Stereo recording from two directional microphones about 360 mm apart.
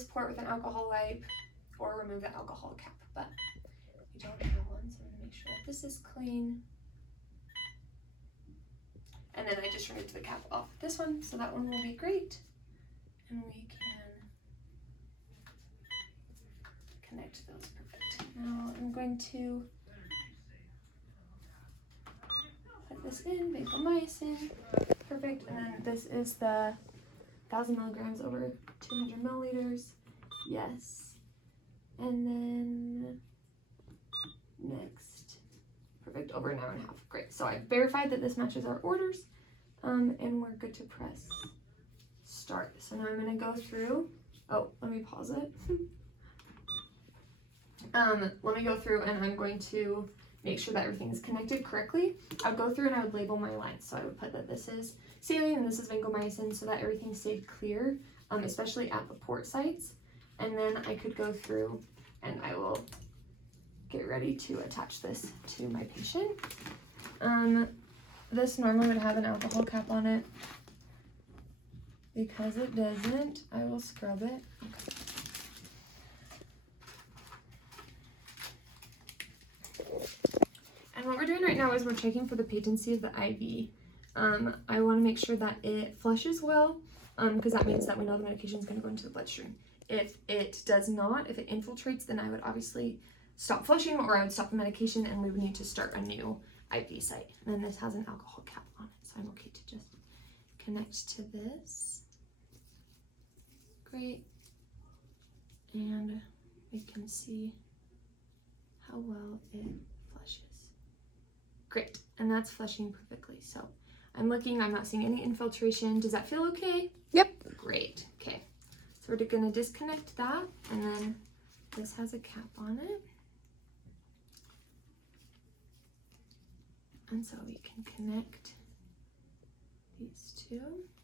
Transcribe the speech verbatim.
pour it with an alcohol wipe or remove the alcohol cap, but we don't have one, so I'm going to make sure that this is clean. And then I just removed the cap off this one, so that one will be great. And we can connect those perfect. Now I'm going to put this in, vancomycin, perfect. And then this is the one thousand milligrams over two hundred milliliters, yes. And then next, perfect, over an hour and a half, great. So I verified that this matches our orders, um, and we're good to press start. So now I'm gonna go through, oh, let me pause it. um, let me go through and I'm going to make sure that everything is connected correctly. I would go through and I would label my lines. So I would put that this is saline and this is vancomycin so that everything stayed clear, um, especially at the port sites. And then I could go through and I will get ready to attach this to my patient. Um, this normally would have an alcohol cap on it. Because it doesn't, I will scrub it. Okay. And what we're doing right now is we're checking for the patency of the I V. Um, I want to make sure that it flushes well, um, because that means that we know the medication is going to go into the bloodstream. If it does not, if it infiltrates, then I would obviously stop flushing or I would stop the medication and we would need to start a new I V site. And then this has an alcohol cap on it, so I'm okay to just connect to this. Great. And we can see how well it flushes. Great, and that's flushing perfectly. So I'm looking, I'm not seeing any infiltration. Does that feel okay? Yep. Great, okay. So we're gonna disconnect that, and then this has a cap on it. And so we can connect these two.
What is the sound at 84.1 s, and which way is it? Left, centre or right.
Speech, centre.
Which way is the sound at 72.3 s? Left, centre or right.
Centre.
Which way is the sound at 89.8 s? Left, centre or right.
Centre.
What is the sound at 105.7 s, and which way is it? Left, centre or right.
A woman's voice, centre.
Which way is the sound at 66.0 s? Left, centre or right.
Centre.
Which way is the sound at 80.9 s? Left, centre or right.
Centre.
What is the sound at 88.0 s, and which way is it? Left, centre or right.
A woman's voice, centre.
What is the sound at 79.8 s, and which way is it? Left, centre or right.
Horse, right.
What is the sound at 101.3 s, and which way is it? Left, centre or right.
A woman's voice, centre.